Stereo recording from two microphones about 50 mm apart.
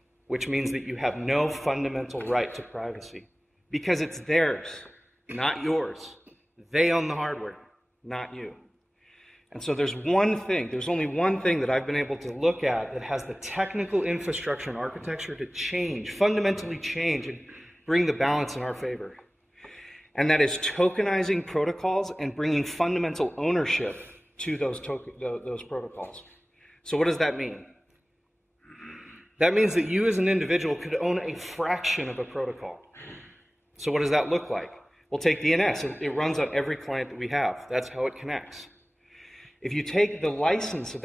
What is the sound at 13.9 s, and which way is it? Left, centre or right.
A man's voice, centre.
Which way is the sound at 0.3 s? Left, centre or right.
Centre.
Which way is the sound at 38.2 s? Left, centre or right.
Centre.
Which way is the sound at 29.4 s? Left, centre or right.
Centre.